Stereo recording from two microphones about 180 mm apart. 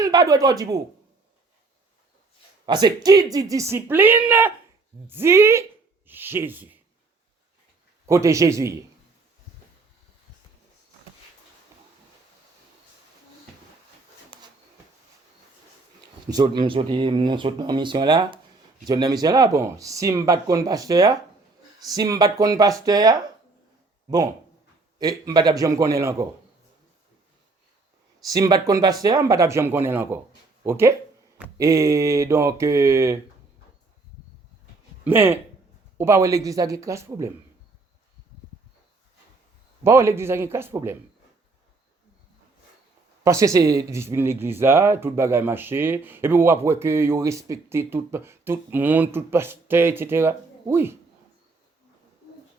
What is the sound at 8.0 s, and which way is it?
Speech, 15° right (ahead or behind).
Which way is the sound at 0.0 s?
20° right (ahead or behind).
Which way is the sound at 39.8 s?
15° right (ahead or behind).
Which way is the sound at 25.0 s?
20° right (ahead or behind).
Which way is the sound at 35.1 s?
10° right (ahead or behind).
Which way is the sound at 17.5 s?
25° right (ahead or behind).